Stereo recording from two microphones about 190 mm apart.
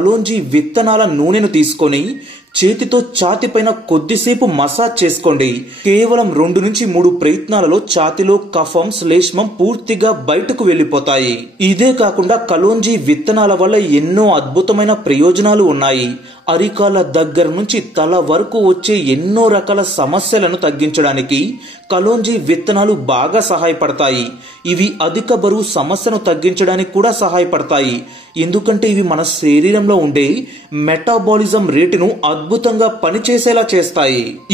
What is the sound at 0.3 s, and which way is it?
Speech, 30° right (ahead or behind).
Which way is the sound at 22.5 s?
25° right (ahead or behind).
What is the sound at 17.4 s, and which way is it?
Speech, 30° right (ahead or behind).